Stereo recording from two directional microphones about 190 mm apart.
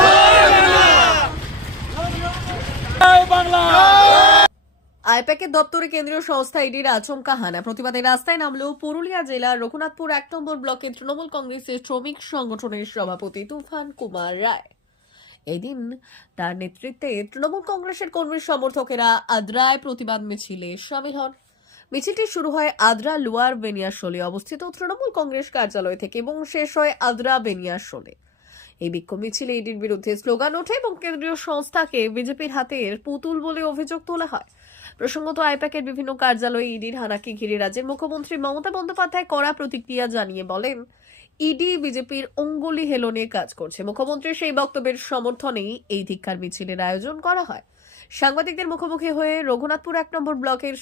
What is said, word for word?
আইপ্যাকের দপ্তরে কেন্দ্রীয় সংস্থা ইডির আচমকা হানা। প্রতিবাদে রাস্তায় নামল পুরুলিয়া জেলার রঘুনাথপুর এক নম্বর ব্লকের তৃণমূল কংগ্রেসের শ্রমিক সংগঠনের সভাপতি তুফান কুমার রায়। এদিন তার নেতৃত্বে তৃণমূল কংগ্রেসের কর্মী সমর্থকেরা আদ্রায় প্রতিবাদ মিছিলে সামিল হন। মিছিলটি শুরু হয় আদ্রা লোয়ার বেনিয়াশোলে অবস্থিত তৃণমূল কংগ্রেস কার্যালয় থেকে এবং শেষ হয় আদ্রা বেনিয়াশোলে। এই বিক্ষোভ মিছিলে ইডির বিরুদ্ধে স্লোগান ওঠে এবং কেন্দ্রীয় সংস্থাকে বিজেপির হাতের পুতুল বলে অভিযোগ তোলা হয়। প্রসঙ্গত আইপ্যাকের বিভিন্ন কার্যালয়ে ইডির হানাকে ঘিরে রাজ্যের মুখ্যমন্ত্রী মমতা বন্দ্যোপাধ্যায় কড়া প্রতিক্রিয়া জানিয়ে বলেন, ইডি বিজেপির অঙ্গুলি হেলনে কাজ করছে। মুখ্যমন্ত্রীর সেই বক্তব্যের সমর্থনেই এই ধিক্কার মিছিলের আয়োজন করা হয়। সাংবাদিকদের মুখোমুখি হয়ে রঘুনাথপুর এক নম্বর ব্লকের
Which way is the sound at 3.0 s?
Centre (ahead or behind).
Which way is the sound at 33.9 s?
10° left (ahead or behind).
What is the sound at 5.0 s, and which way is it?
A woman's voice, 15° left (ahead or behind).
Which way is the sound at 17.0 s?
15° left (ahead or behind).